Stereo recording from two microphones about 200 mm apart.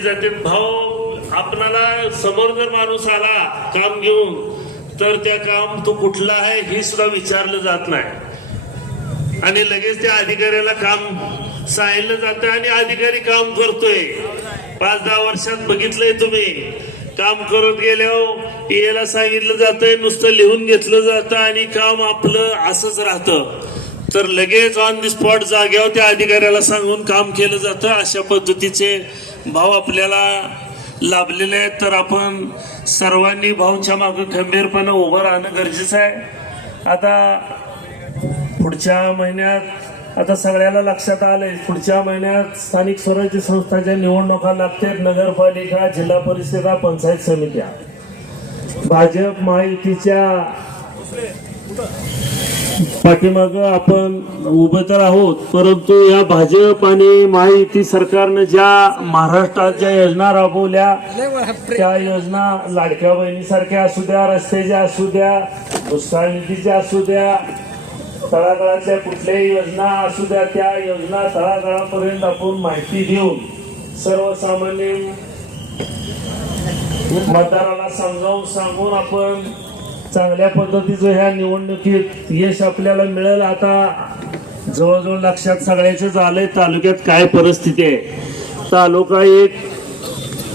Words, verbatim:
भाऊ आपणाला समोर जर माणूस आला काम घेऊन तर त्या काम तो कुठला आहे ही सुद्धा विचारलं जात नाही आणि लगेच त्या अधिकाऱ्याला काम सांगितलं जातं आणि अधिकारी काम करतोय. पाच दहा वर्षात बघितलंय तुम्ही काम करत गेल्यावर टीएला सांगितलं जातंय नुसतं लिहून घेतलं जातं आणि काम आपलं असंच राहतं. तर लगेच ऑन दी स्पॉट जाग्यावर त्या अधिकाऱ्याला सांगून काम केलं जातं. अशा पद्धतीचे भाव आपल्याला लाभलेले आहेत. तर आपण सर्वांनी भाऊंच्या मागे खंबीरपणे उभं राहणं गरजेचं आहे. आता पुढच्या महिन्यात आता सगळ्याला लक्षात आलंय पुढच्या महिन्यात स्थानिक स्वराज्य संस्थांच्या निवडणुका लागतात. नगरपालिका, जिल्हा परिषदा, पंचायत समित्या. भाजप महायुतीच्या पाठीमाग आपण उभे तर आहोत, परंतु या भाजप आणि महायुती सरकारनं ज्या महाराष्ट्रात ज्या योजना राबवल्या त्या योजना लाडक्या बहिणीसारख्या असू द्या, रस्त्याच्या असू द्या, दुष्काळ निधीच्या असू द्या, तळागाळातल्या कुठल्याही योजना असू द्या, त्या योजना तळागाळापर्यंत आपण माहिती देऊन सर्वसामान्य मतदाराला समजावून सांगून आपण चांगल्या पद्धतीचं ह्या निवडणुकीत यश आपल्याला मिळेल. आता जवळजवळ लक्षात सगळ्याचेच आलंय तालुक्यात काय परिस्थिती आहे. तालुका एक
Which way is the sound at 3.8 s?
30° left (ahead or behind).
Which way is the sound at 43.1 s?
45° left (ahead or behind).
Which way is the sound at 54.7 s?
35° left (ahead or behind).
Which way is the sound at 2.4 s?
35° left (ahead or behind).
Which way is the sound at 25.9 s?
50° left (ahead or behind).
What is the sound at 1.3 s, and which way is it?
A man's voice, 90° left.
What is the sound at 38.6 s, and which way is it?
A man's voice, 55° left (ahead or behind).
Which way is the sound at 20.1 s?
10° left (ahead or behind).